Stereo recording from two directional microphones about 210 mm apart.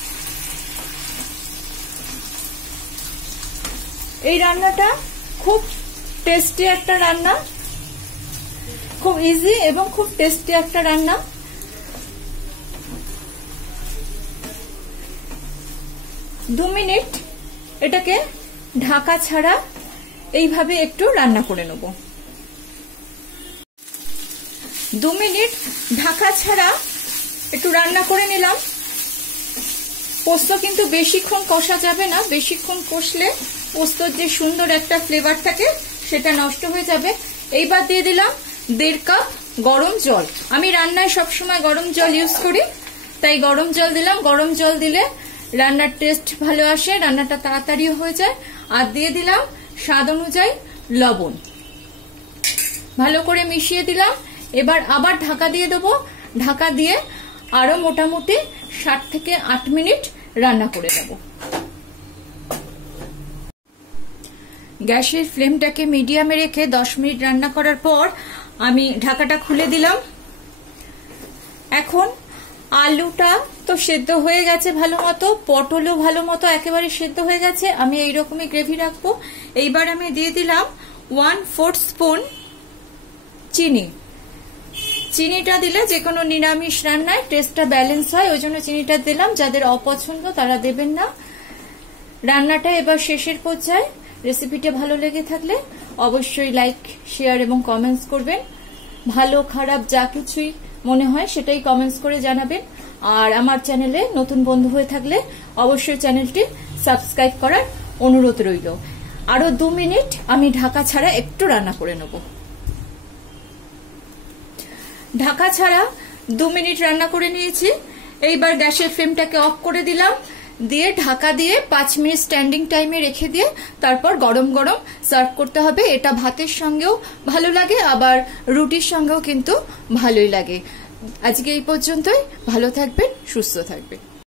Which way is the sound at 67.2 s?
55° left (ahead or behind).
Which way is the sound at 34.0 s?
40° left (ahead or behind).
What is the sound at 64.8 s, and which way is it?
A woman's voice, 40° left (ahead or behind).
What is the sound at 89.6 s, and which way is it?
A woman's voice, 35° left (ahead or behind).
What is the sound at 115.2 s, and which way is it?
A woman's voice, 40° left (ahead or behind).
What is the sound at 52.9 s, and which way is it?
A woman's voice, 45° left (ahead or behind).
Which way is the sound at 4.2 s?
35° left (ahead or behind).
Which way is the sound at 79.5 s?
55° left (ahead or behind).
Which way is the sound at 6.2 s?
40° left (ahead or behind).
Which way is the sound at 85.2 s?
55° left (ahead or behind).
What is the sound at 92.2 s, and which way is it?
A woman's voice, 35° left (ahead or behind).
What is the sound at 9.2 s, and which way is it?
A woman's voice, 40° left (ahead or behind).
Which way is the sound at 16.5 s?
35° left (ahead or behind).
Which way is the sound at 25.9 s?
45° left (ahead or behind).